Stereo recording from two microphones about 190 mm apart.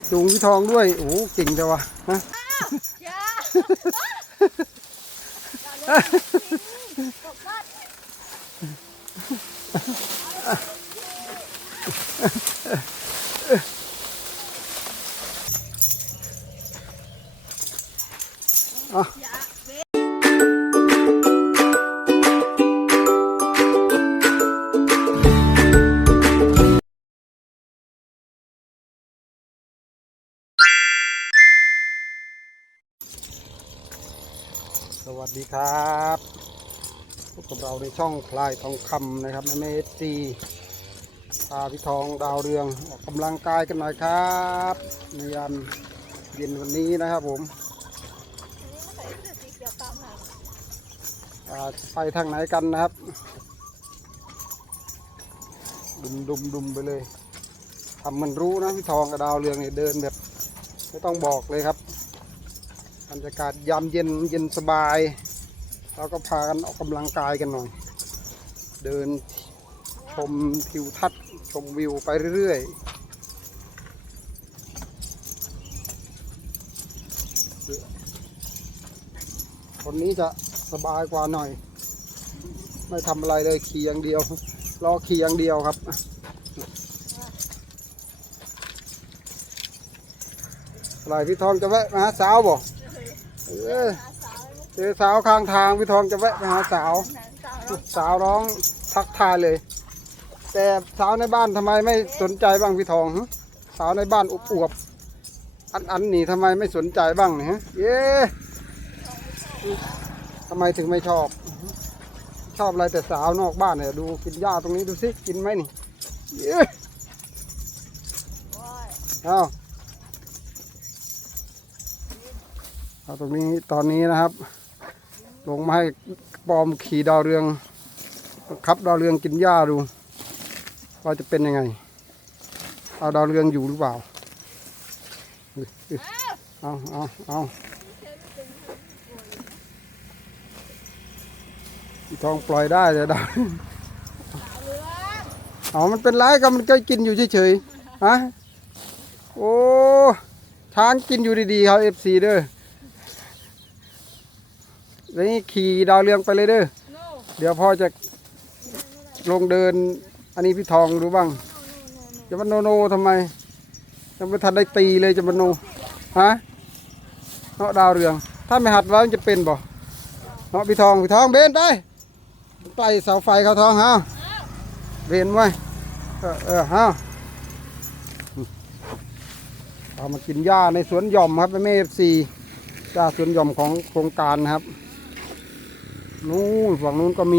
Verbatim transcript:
จูงพี่ทองด้วยโอ้เก่งจังวะฮะอ่ะสวัสดีครับพบกับเราในช่องพลายทองคำนะครับแม่เอฟซีพาพี่ทองดาวเรืองออกกำลังกายกันหน่อยครับในยามเย็นวันนี้นะครับผมไปทางไหนกันนะครับดุมดุมดุมไปเลยทำมันรู้นะพี่ทองกับดาวเรืองเนี่ยเดินแบบไม่ต้องบอกเลยครับบรรยากาศยามเย็นเย็นสบายเราก็พากันออกกำลังกายกันหน่อยเดินชมทิวทัศน์ชมวิวไปเรื่อยๆคนนี้จะสบายกว่าหน่อยไม่ทำอะไรเลยขี่อย่างเดียวรอขี่อย่างเดียวครับอะไรพี่ทองจะแวะมาหาสาวบ่เจอสาวข้างทางพี่ทองจะแวะไปหาสาวสาวร้องทักทายเลยแต่สาวในบ้านทำไมไม่สนใจบ้างพี่ทองสาวในบ้านอวบๆอันอันนี่ทำไมไม่สนใจบ้างเนี่ยเย้ทำไมถึงไม่ชอบชอบอะไรแต่สาวนอกบ้านเนี่ยดูกินหญ้าตรงนี้ดูสิกินไหมนี่เย้เอาเอาตรงนี้ตอนนี้นะครับลงมาให้ปอมขี่ดาวเรืองขับดาวเรืองกินหญ้าดูว่าจะเป็นยังไงเอาดาวเรืองอยู่หรือเปล่าเอาเอาเอาทองปล่อยได้เลยดาวเอามันเป็นไรก็มันก็กินอยู่เฉยๆฮะโอ้ช้างกินอยู่ดีๆเขาเอฟซีเด้อนี่ขี่ดาวเรืองไปเลยเด้อ no. เดี๋ยวพ่อจะลงเดินอันนี้พี่ทองรู้บ้าง no, no, no, no. จะมาโนโนทำไมยังไม่ทันได้ตีเลยจะมาโนฮะเนาะดาวเรืองถ้าไม่หัดไว้มันจะเป็นบ่เนาะพี่ทองพี่ทองเบนไปใกล้เสาไฟเขาทองฮะเบนไว้เออเออฮะเอามากินหญ้าในสวนหย่อมครับแม่เอฟซีหญ้าสวนหย่อมของโครงการนะครับนู่นฝั่งนู้นก็มี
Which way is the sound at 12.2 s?
10° left (ahead or behind).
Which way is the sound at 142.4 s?
15° left (ahead or behind).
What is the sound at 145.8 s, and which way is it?
Speech, 15° left (ahead or behind).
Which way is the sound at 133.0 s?
5° left (ahead or behind).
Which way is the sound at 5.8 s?
10° left (ahead or behind).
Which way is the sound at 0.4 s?
10° left (ahead or behind).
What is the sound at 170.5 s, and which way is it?
Speech, 10° left (ahead or behind).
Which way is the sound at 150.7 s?
5° left (ahead or behind).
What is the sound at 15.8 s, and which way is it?
Jingle bell, 10° right (ahead or behind).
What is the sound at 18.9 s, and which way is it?
Speech, 20° left (ahead or behind).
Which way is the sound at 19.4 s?
Centre (ahead or behind).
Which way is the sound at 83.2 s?
25° right (ahead or behind).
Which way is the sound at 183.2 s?
15° left (ahead or behind).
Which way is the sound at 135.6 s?
5° left (ahead or behind).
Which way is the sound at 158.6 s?
15° left (ahead or behind).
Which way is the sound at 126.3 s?
5° left (ahead or behind).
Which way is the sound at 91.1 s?
15° right (ahead or behind).